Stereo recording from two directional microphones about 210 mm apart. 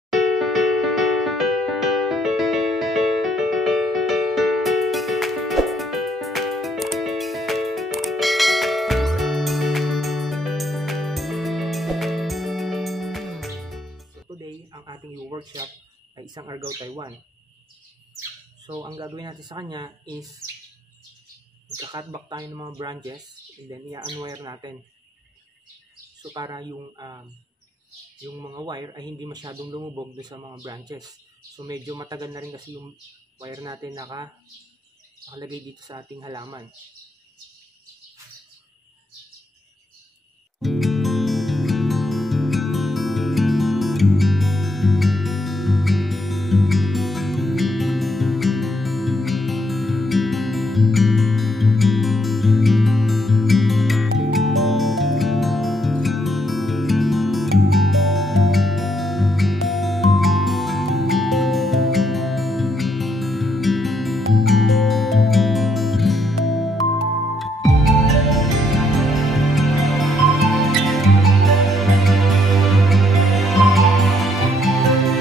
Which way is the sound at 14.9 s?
20° right (ahead or behind).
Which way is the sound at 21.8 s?
20° right (ahead or behind).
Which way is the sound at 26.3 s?
20° right (ahead or behind).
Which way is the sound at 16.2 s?
20° right (ahead or behind).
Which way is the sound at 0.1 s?
Centre (ahead or behind).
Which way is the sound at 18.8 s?
20° right (ahead or behind).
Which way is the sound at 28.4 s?
20° right (ahead or behind).